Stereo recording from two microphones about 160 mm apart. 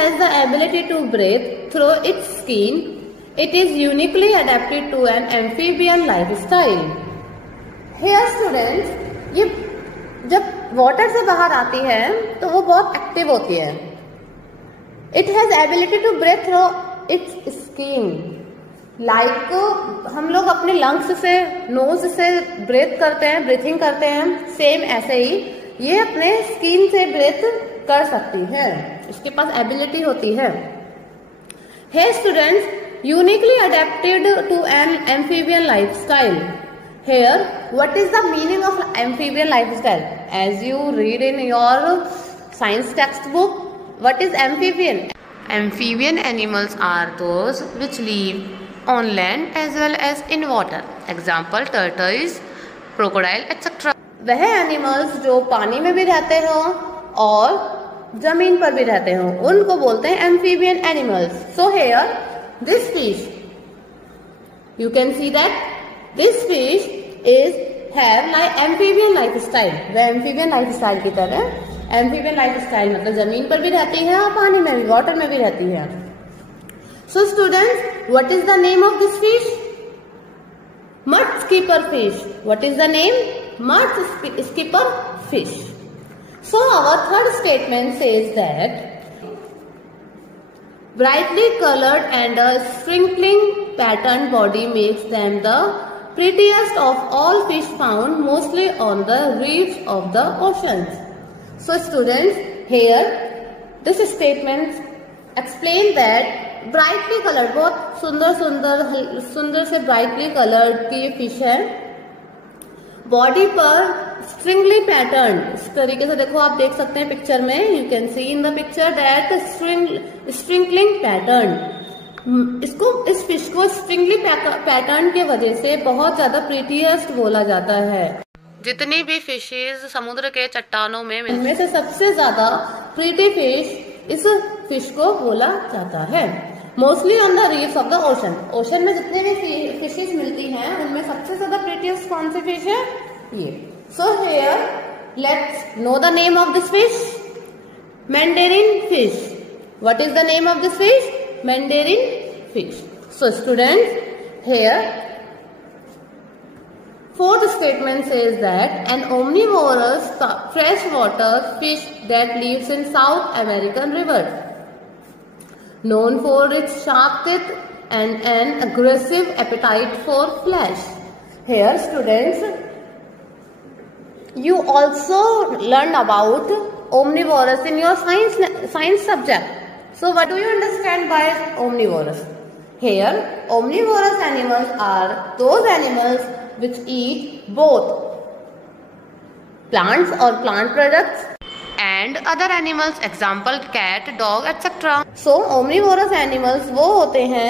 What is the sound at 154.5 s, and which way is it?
A woman's voice, 20° left (ahead or behind).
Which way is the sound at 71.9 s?
35° left (ahead or behind).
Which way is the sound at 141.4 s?
10° left (ahead or behind).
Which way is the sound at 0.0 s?
35° left (ahead or behind).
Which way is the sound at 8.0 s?
20° left (ahead or behind).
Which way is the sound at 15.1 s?
25° left (ahead or behind).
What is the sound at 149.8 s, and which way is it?
A woman's voice, 30° left (ahead or behind).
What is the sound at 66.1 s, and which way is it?
A woman's voice, 35° left (ahead or behind).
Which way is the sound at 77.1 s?
30° left (ahead or behind).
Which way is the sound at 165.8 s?
30° left (ahead or behind).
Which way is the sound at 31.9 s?
35° left (ahead or behind).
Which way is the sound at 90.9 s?
30° left (ahead or behind).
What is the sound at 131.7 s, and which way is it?
A woman's voice, 35° left (ahead or behind).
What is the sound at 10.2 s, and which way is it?
A woman's voice, 20° left (ahead or behind).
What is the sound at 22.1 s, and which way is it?
A woman's voice, 10° left (ahead or behind).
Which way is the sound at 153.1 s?
30° left (ahead or behind).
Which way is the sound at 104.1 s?
35° left (ahead or behind).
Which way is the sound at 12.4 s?
25° left (ahead or behind).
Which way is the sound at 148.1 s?
45° left (ahead or behind).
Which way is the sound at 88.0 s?
30° left (ahead or behind).